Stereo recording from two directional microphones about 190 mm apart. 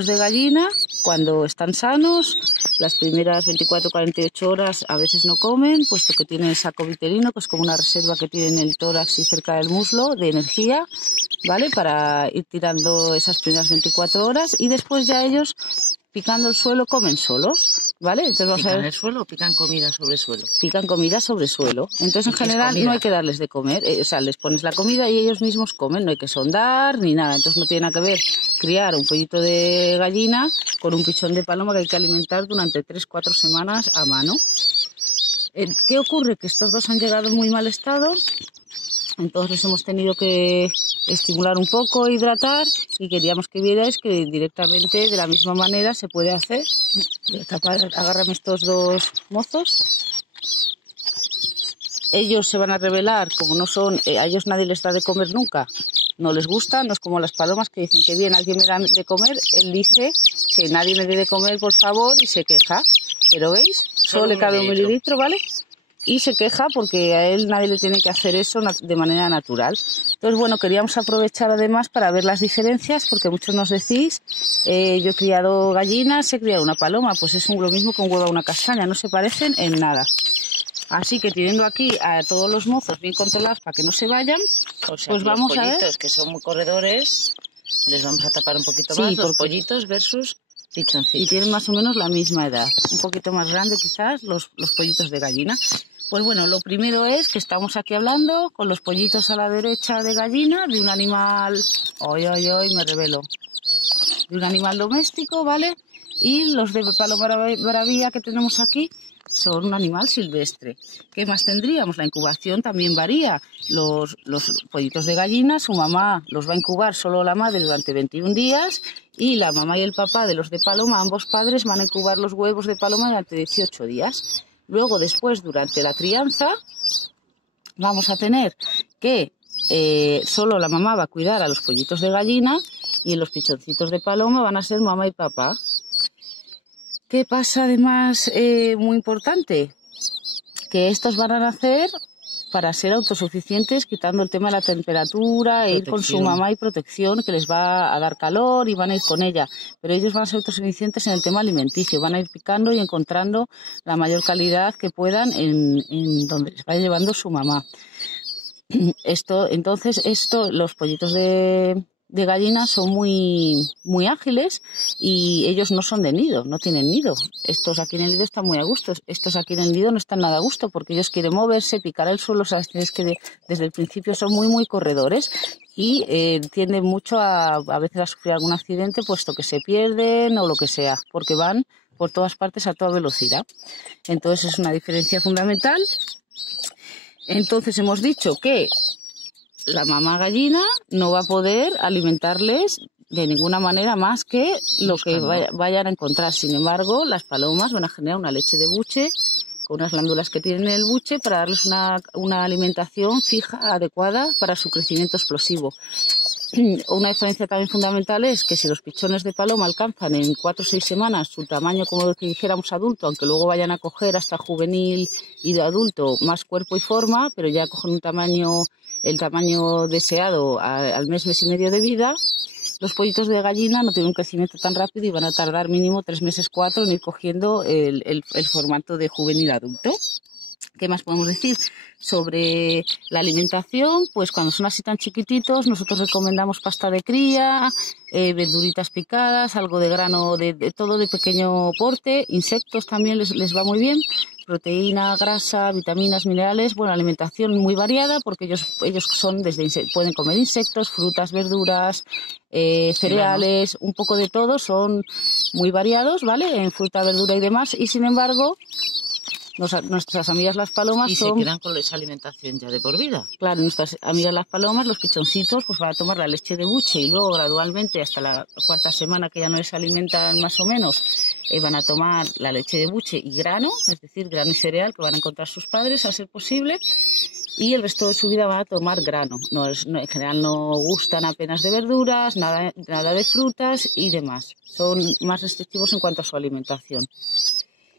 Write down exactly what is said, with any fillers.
de gallina, cuando están sanos, las primeras veinticuatro a cuarenta y ocho horas a veces no comen, puesto que tienen saco viterino, que es como una reserva que tienen en el tórax y cerca del muslo de energía, ¿vale? Para ir tirando esas primeras veinticuatro horas, y después ya ellos, picando el suelo, comen solos, ¿vale? Entonces vamos ¿Pican a ver... el suelo o pican comida sobre suelo? Pican comida sobre suelo. Entonces en general no hay que darles de comer, eh, o sea, les pones la comida y ellos mismos comen, no hay que sondar ni nada. Entonces no tiene nada que ver criar un pollito de gallina con un pichón de paloma que hay que alimentar durante tres cuatro semanas a mano. Eh, ¿Qué ocurre? Que estos dos han llegado en muy mal estado, entonces les hemos tenido que estimular un poco, hidratar, y queríamos que vierais que directamente de la misma manera se puede hacer. Agárrame estos dos mozos. Ellos se van a rebelar, como no son, eh, a ellos nadie les da de comer nunca, no les gusta, no es como las palomas que dicen que bien, alguien me da de comer. Él dice que nadie me dé de comer, por favor, y se queja, pero veis, solo le cabe un mililitro, ¿vale? Y se queja porque a él nadie le tiene que hacer eso de manera natural. Entonces, bueno, queríamos aprovechar además para ver las diferencias, porque muchos nos decís, eh, yo he criado gallinas, he criado una paloma, pues es lo mismo que un huevo a una castaña, no se parecen en nada. Así que teniendo aquí a todos los mozos bien controlados para que no se vayan, o sea, pues vamos a ver. Los pollitos que son muy corredores, les vamos a tapar un poquito sí, más, los pollitos versus pichoncitos. Y tienen más o menos la misma edad, un poquito más grande quizás los, los pollitos de gallina. Pues bueno, lo primero es que estamos aquí hablando con los pollitos a la derecha de gallina, de un animal, hoy, hoy, hoy, me revelo, de un animal doméstico, ¿vale? Y los de paloma bravía que tenemos aquí son un animal silvestre. ¿Qué más tendríamos? La incubación también varía. Los, los pollitos de gallina, su mamá los va a incubar solo la madre durante veintiún días, y la mamá y el papá de los de paloma, ambos padres, van a incubar los huevos de paloma durante dieciocho días. Luego, después, durante la crianza, vamos a tener que eh, solo la mamá va a cuidar a los pollitos de gallina, y los pichoncitos de paloma van a ser mamá y papá. ¿Qué pasa además eh, muy importante? Que estos van a nacer para ser autosuficientes, quitando el tema de la temperatura, e ir con su mamá y protección, que les va a dar calor y van a ir con ella. Pero ellos van a ser autosuficientes en el tema alimenticio, van a ir picando y encontrando la mayor calidad que puedan en, en donde les vaya llevando su mamá. Esto, entonces, esto, los pollitos de... de gallina son muy muy ágiles, y ellos no son de nido, no tienen nido. Estos aquí en el nido están muy a gusto, estos aquí en el nido no están nada a gusto, porque ellos quieren moverse, picar el suelo, o sea, es que de, desde el principio son muy muy corredores, y eh, tienden mucho a, a veces a sufrir algún accidente, puesto que se pierden o lo que sea, porque van por todas partes a toda velocidad. Entonces es una diferencia fundamental. Entonces hemos dicho que la mamá gallina no va a poder alimentarles de ninguna manera más que lo que vayan a encontrar. Sin embargo, las palomas van a generar una leche de buche con unas glándulas que tienen en el buche para darles una, una alimentación fija, adecuada para su crecimiento explosivo. Una diferencia también fundamental es que si los pichones de paloma alcanzan en cuatro o seis semanas su tamaño como lo que dijéramos adulto, aunque luego vayan a coger hasta juvenil y de adulto más cuerpo y forma, pero ya cogen un tamaño, el tamaño deseado al mes, mes y medio de vida, los pollitos de gallina no tienen un crecimiento tan rápido y van a tardar mínimo tres meses, cuatro en ir cogiendo el, el, el formato de juvenil adulto. ¿Qué más podemos decir sobre la alimentación? Pues cuando son así tan chiquititos, nosotros recomendamos pasta de cría, eh, verduritas picadas, algo de grano, de, de todo de pequeño porte, insectos también les, les va muy bien, proteína, grasa, vitaminas, minerales, bueno, alimentación muy variada, porque ellos, ellos son desde pueden comer insectos, frutas, verduras, eh, cereales, un poco de todo, son muy variados, ¿vale? En fruta, verdura y demás, y sin embargo, Nos, nuestras amigas las palomas y son... se quedan con esa alimentación ya de por vida. Claro, nuestras amigas las palomas, los pichoncitos, pues van a tomar la leche de buche y luego gradualmente hasta la cuarta semana, que ya no les alimentan más o menos, eh, van a tomar la leche de buche y grano, es decir, grano y cereal que van a encontrar sus padres a ser posible, y el resto de su vida van a tomar grano. No, es, no, en general no gustan apenas de verduras, nada, nada de frutas y demás. Son más restrictivos en cuanto a su alimentación.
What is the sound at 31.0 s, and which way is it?
Speech, 25° left (ahead or behind).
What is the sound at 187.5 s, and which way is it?
Speech, 50° left (ahead or behind).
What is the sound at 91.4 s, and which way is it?
Speech, 20° left (ahead or behind).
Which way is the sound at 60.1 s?
15° right (ahead or behind).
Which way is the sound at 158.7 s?
35° left (ahead or behind).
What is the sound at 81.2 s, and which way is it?
Speech, 35° left (ahead or behind).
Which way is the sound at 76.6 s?
35° left (ahead or behind).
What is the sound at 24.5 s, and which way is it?
Speech, 25° left (ahead or behind).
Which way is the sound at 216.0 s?
30° left (ahead or behind).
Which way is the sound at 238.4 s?
25° left (ahead or behind).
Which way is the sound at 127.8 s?
30° left (ahead or behind).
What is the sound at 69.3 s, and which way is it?
Speech, 25° left (ahead or behind).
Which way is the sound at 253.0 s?
30° left (ahead or behind).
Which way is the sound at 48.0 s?
30° left (ahead or behind).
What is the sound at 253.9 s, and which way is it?
Speech, 25° left (ahead or behind).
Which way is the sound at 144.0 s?
35° left (ahead or behind).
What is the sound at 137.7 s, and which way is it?
Speech, 50° left (ahead or behind).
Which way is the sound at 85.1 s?
35° left (ahead or behind).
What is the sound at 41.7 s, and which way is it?
Speech, 30° left (ahead or behind).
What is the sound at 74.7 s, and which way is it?
Bird, 20° left (ahead or behind).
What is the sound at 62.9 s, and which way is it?
Chicken, 15° right (ahead or behind).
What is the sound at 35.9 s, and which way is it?
Speech, 30° left (ahead or behind).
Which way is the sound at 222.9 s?
25° left (ahead or behind).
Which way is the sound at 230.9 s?
25° left (ahead or behind).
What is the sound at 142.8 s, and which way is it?
Speech, 25° left (ahead or behind).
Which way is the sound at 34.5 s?
25° right (ahead or behind).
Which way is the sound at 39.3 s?
30° left (ahead or behind).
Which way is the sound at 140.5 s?
35° left (ahead or behind).